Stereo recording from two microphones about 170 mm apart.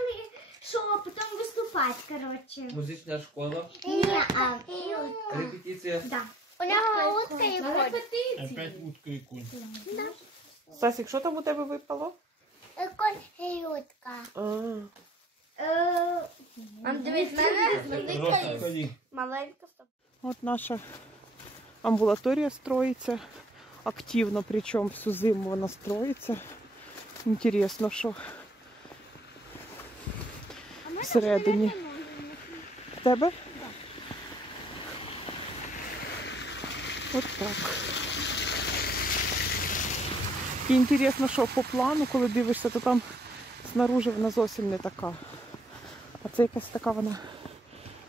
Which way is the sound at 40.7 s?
5° right (ahead or behind).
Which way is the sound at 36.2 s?
90° left.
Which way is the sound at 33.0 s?
30° left (ahead or behind).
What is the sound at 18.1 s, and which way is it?
A woman's voice, 45° right (ahead or behind).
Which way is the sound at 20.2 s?
10° left (ahead or behind).